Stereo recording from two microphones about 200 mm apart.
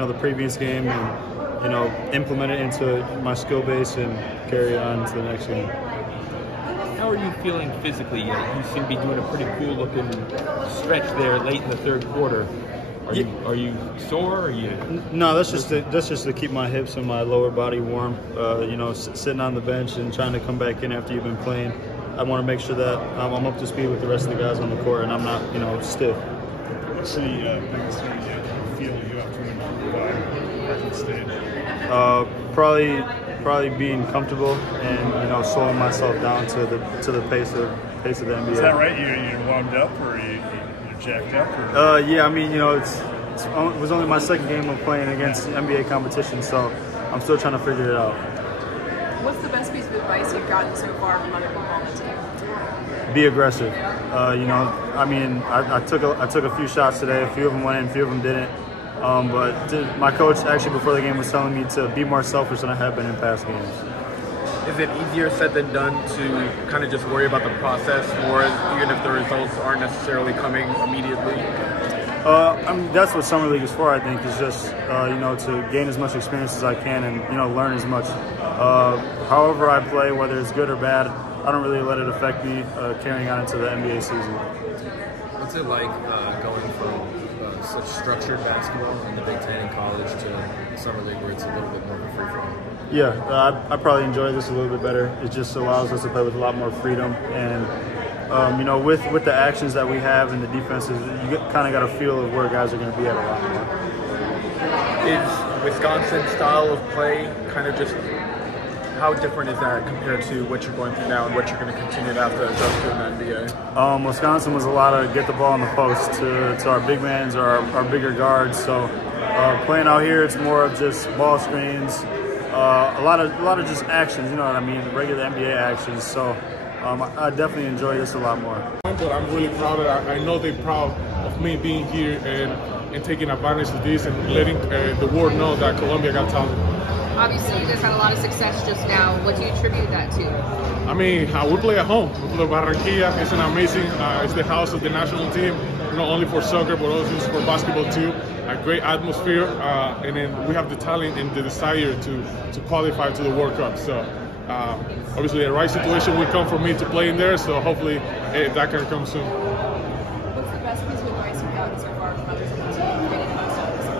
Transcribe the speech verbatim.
the previous game and, you know, implement it into my skill base and carry on to the next game. How are you feeling physically? You seem to be doing a pretty cool looking stretch there late in the third quarter. Are you, are you sore? Or are you? No, that's just to, that's just to keep my hips and my lower body warm. Uh, you know, sitting on the bench and trying to come back in after you've been playing. I want to make sure that um, I'm up to speed with the rest of the guys on the court and I'm not, you know, stiff. What's the uh, biggest thing you feel you have to improve by Portland State? Uh, probably, probably being comfortable and, you know, slowing myself down to the to the pace of pace of the N B A. Is that right? You you're warmed up or you you're jacked up? Or? Uh, yeah, I mean, you know, it's, it's it was only my second game of playing against N B A competition, so I'm still trying to figure it out. What's the best piece of advice you've gotten so far from other people on the team? Be aggressive. Uh, you know, I mean, I, I took a, I took a few shots today. A few of them went in, a few of them didn't. Um, but to, my coach actually before the game was telling me to be more selfish than I have been in past games. Is it easier said than done to kind of just worry about the process more, even if the results aren't necessarily coming immediately? Uh, I mean, that's what Summer League is for, I think, is just, uh, you know, to gain as much experience as I can and, you know, learn as much. Uh, however I play, whether it's good or bad, I don't really let it affect me uh, carrying on into the N B A season. What's it like uh, going from uh, such structured basketball in the Big Ten in college to Summer League where it's a little bit more of a free-for-all? Yeah, uh, I, I probably enjoy this a little bit better. It just allows us to play with a lot more freedom. And, um, you know, with, with the actions that we have and the defenses, you kind of got a feel of where guys are going to be at a lot more. Is Wisconsin's style of play kind of just, how different is that compared to what you're going through now and what you're going to continue to have to adjust to in the N B A? Um, Wisconsin was a lot of get the ball in the post to, to our big men or our, our bigger guards. So uh, playing out here, it's more of just ball screens, uh, a lot of a lot of just actions. You know what I mean? The regular N B A actions. So um, I, I definitely enjoy this a lot more. But I'm really proud of it. I know they're proud of me being here and and taking advantage of this and letting uh, the world know that Columbia got talent. Obviously, you guys had a lot of success just now. What do you attribute that to? I mean, uh, we play at home. We play Barranquilla. It's an amazing, uh, it's the house of the national team, not only for soccer, but also for basketball too. A great atmosphere, uh, and then we have the talent and the desire to, to qualify to the World Cup. So, uh, obviously, the right situation will come for me to play in there, so hopefully eh, that can come soon. What's the best piece of advice you've gotten so far from others on the team?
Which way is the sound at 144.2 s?
Centre (ahead or behind).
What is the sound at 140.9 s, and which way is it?
Speech, 5° left (ahead or behind).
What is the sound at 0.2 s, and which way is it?
Speech, centre (ahead or behind).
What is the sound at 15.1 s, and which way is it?
Speech, centre (ahead or behind).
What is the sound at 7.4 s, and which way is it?
Speech, 40° left (ahead or behind).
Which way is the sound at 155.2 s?
Centre (ahead or behind).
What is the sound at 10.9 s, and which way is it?
Speech, 35° left (ahead or behind).